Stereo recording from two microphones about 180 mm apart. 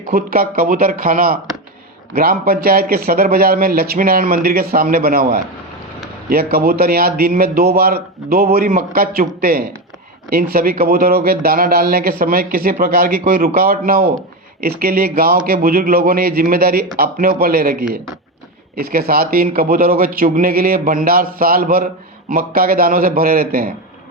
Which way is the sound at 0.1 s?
55° right (ahead or behind).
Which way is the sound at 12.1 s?
55° right (ahead or behind).